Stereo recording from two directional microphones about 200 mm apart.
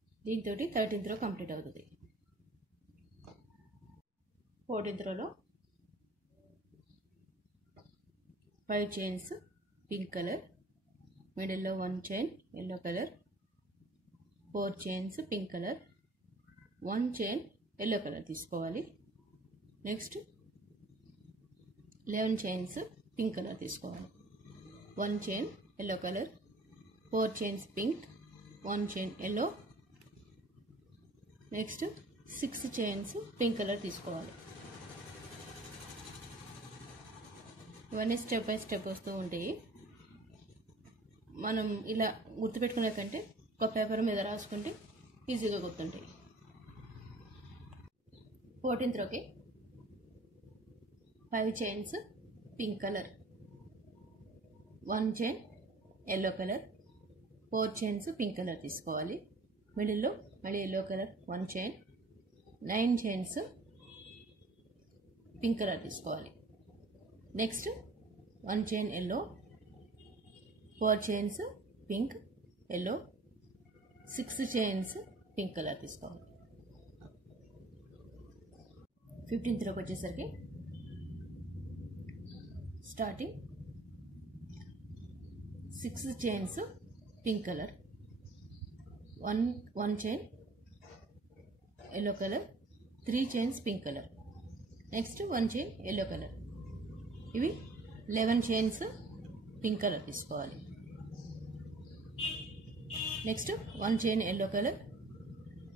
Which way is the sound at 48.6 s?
40° right (ahead or behind).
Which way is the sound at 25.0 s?
45° right (ahead or behind).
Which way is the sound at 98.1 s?
40° right (ahead or behind).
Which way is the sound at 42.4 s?
45° right (ahead or behind).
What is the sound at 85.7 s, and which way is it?
Speech, 40° right (ahead or behind).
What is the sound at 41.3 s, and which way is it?
Speech, 45° right (ahead or behind).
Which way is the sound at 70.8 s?
40° right (ahead or behind).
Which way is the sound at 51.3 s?
40° right (ahead or behind).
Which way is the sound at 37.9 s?
45° right (ahead or behind).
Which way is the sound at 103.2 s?
45° right (ahead or behind).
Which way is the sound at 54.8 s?
45° right (ahead or behind).